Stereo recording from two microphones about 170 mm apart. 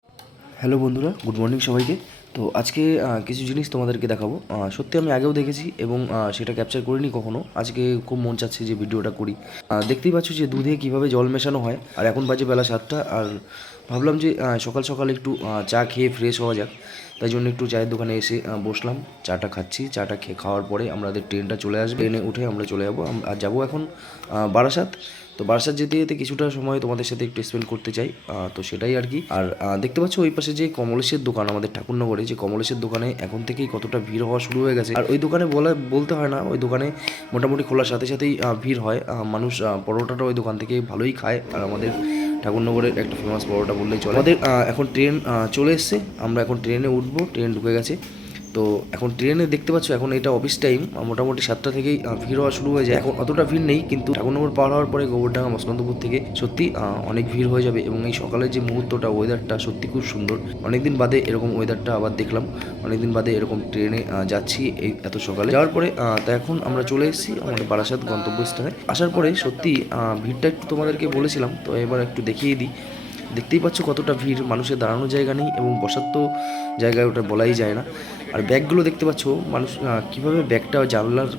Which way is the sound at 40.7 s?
Centre (ahead or behind).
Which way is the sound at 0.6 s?
15° left (ahead or behind).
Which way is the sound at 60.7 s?
Centre (ahead or behind).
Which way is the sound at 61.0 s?
Centre (ahead or behind).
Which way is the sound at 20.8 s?
5° left (ahead or behind).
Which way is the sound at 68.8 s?
Centre (ahead or behind).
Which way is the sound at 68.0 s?
20° right (ahead or behind).